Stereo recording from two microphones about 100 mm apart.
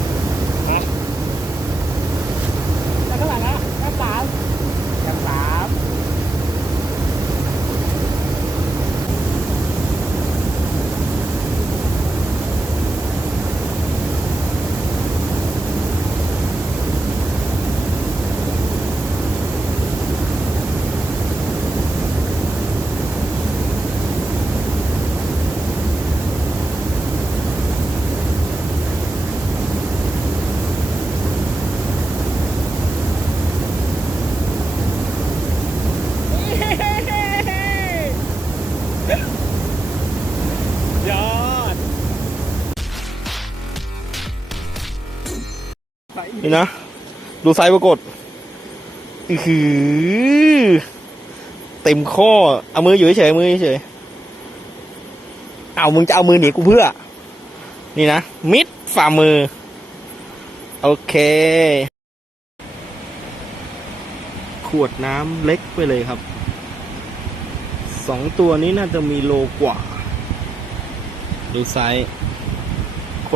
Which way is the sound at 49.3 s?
Centre (ahead or behind).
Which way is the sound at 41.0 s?
30° left (ahead or behind).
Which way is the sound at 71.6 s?
85° right.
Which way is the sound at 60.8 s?
Centre (ahead or behind).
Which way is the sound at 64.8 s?
Centre (ahead or behind).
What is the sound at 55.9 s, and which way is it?
Speech, 30° left (ahead or behind).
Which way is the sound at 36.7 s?
20° left (ahead or behind).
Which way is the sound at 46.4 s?
Centre (ahead or behind).